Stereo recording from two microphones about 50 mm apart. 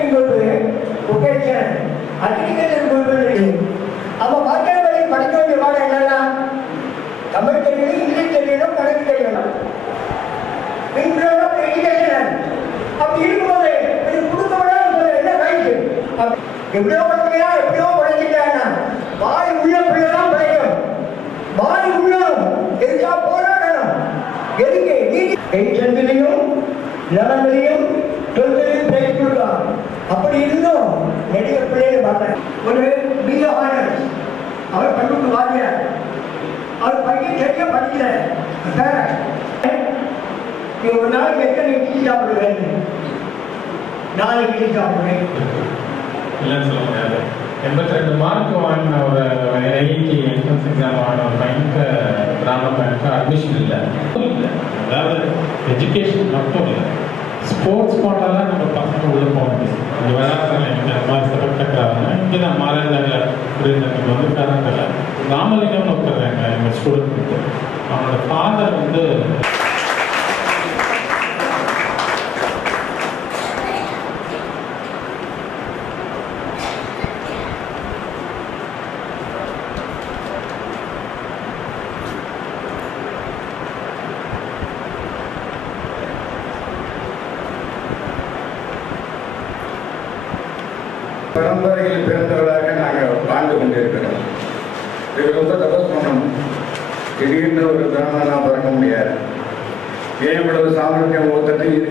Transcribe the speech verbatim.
அப்ப மக்கள் வழி படிக்க வேண்டிய பாடம் என்னன்னா தமிழ் தெரியணும், இங்கிலீஷ் தெரியணும், கணக்கு தெரியணும். அப்படி இருக்கும்போது இது கொடுக்க விடாது என்ன ரைட்டு? எப்படியோ படிக்கிறா எப்படியோ படிச்சுட்டாங்கன்னா வாய் உள்ள பிள்ளைதான் படிக்கும். வாய் உள்ளதும் எதுக்கா போராடணும். எதுக்கு எயிட்லையும் லெவன்லையும் டுவெல்த்லையும் பிரைஸ் கொடுக்கலாம். அப்படி இருந்தும் நிறைய பிள்ளைகள் பார்த்தேன். ஒரு பிஏ ஆனர்ஸ் அவர் பள்ளிக்கு வாங்கியார். அவர் பையன் சரியா படிக்கல. நீ ஒரு நாளைக்கு எத்தனை இட்லி சாப்பிடுவேன்? நாலு இட்லி சாப்பிடுவேன். இல்லைன்னு சொல்ல முடியாது. எண்பத்தி ரெண்டு மார்க் வாங்கின ஒரு ஐஐடி என்ட்ரன்ஸ் எக்ஸாம் வாங்கின ஒரு பையனுக்கு கிராம பேங்க்கு அட்மிஷன் இல்லை. அதாவது எஜுகேஷன் மட்டும் இல்லை, ஸ்போர்ட்ஸ் கோட்டாலாம் நம்ம பசங்க உள்ளே போக முடியும். இங்கே விளையாடுறாங்க, இந்த மாதிரி சிறப்புறாங்க. இங்கே தான் மாநிலங்களில் புரியுதுக்கு வந்து கரண்டில் ராமலிங்கம் உட்காராங்க எங்கள் ஸ்டூடெண்ட்டுக்கு. அவனோட ஃபாதர் வந்து பரம்பரையில் பிறந்தவர்களாக நாங்கள் வாழ்ந்து கொண்டிருக்கிறோம். இது ரொம்ப தபஸ் பண்ணணும். திடீர்னு ஒரு பிராமணனா பிறக்க முடியாது. ஏன் இவ்வளவு சாமர்த்தியம் ஒருத்தட்டு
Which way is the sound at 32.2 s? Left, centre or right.
Centre.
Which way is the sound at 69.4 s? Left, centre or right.
Centre.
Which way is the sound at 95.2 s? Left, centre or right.
Centre.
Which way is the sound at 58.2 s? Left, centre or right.
Left.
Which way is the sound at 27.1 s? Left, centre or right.
Centre.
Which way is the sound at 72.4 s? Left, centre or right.
Centre.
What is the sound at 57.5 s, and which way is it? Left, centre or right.
Speech, centre.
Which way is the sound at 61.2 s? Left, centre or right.
Centre.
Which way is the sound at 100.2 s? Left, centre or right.
Centre.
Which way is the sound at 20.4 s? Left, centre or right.
Centre.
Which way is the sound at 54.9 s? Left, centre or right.
Centre.